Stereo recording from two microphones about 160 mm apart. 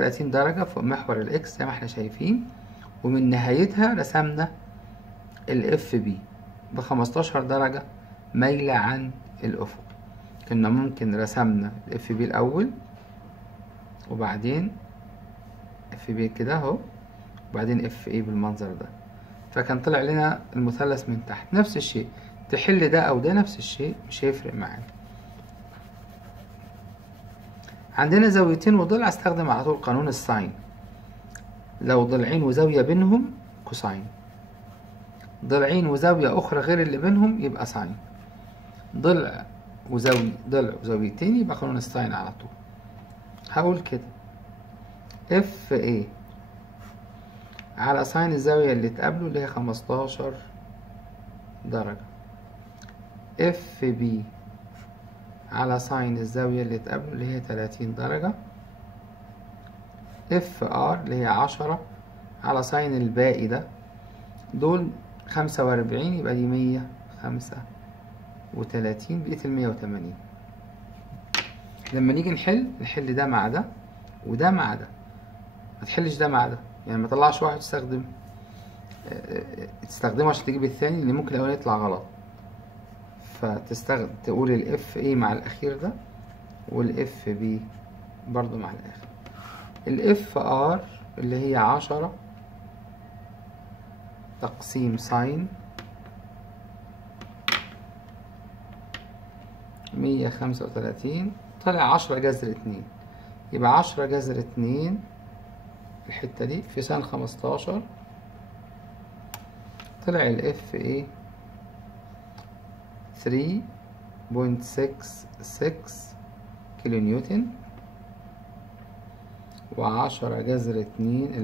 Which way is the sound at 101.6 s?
35° left (ahead or behind).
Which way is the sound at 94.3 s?
30° left (ahead or behind).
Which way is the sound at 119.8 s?
30° left (ahead or behind).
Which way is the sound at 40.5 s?
25° left (ahead or behind).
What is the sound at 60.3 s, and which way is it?
Speech, 25° left (ahead or behind).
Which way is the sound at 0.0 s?
20° left (ahead or behind).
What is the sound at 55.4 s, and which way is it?
Speech, 25° left (ahead or behind).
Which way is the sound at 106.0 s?
25° left (ahead or behind).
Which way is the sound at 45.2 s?
25° left (ahead or behind).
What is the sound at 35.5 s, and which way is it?
Speech, 20° left (ahead or behind).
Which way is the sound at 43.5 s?
25° left (ahead or behind).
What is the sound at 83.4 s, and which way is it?
Speech, 25° left (ahead or behind).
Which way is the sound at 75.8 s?
25° left (ahead or behind).